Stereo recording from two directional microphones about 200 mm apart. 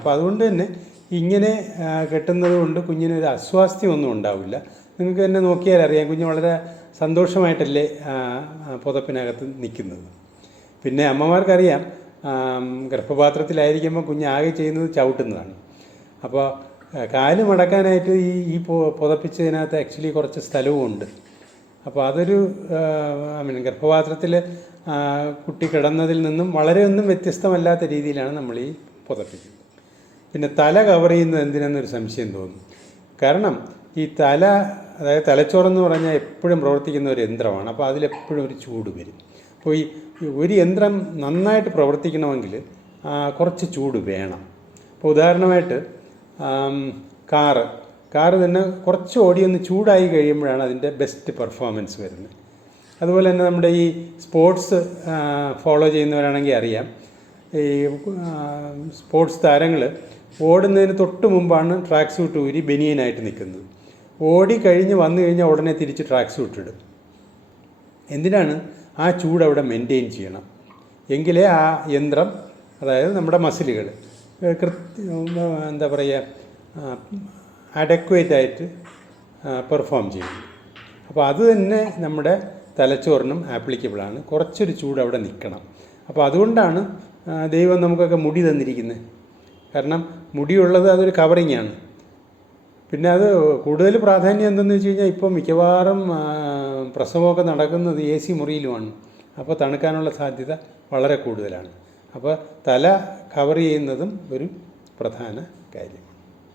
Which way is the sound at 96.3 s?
15° left (ahead or behind).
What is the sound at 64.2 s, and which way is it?
Speech, 15° left (ahead or behind).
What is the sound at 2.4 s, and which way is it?
Speech, centre (ahead or behind).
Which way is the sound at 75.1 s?
Centre (ahead or behind).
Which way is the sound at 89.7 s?
20° left (ahead or behind).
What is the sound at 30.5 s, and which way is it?
Speech, 15° left (ahead or behind).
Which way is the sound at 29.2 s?
Centre (ahead or behind).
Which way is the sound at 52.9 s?
15° left (ahead or behind).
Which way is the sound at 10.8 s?
15° left (ahead or behind).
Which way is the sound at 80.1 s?
Centre (ahead or behind).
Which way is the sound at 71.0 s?
15° left (ahead or behind).